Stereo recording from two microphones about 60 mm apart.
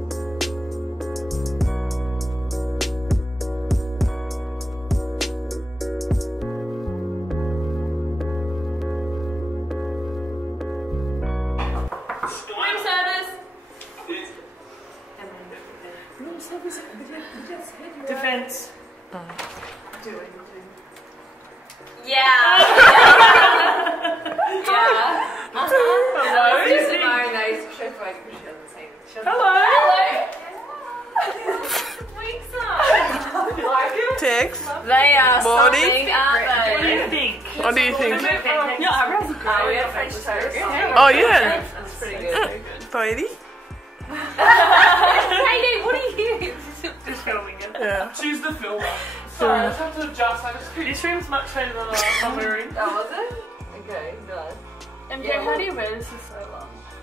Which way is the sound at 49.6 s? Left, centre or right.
Centre.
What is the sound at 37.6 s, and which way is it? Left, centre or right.
A woman's voice, centre.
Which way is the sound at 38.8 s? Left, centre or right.
Left.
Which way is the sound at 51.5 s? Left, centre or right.
Centre.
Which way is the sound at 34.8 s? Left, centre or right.
Left.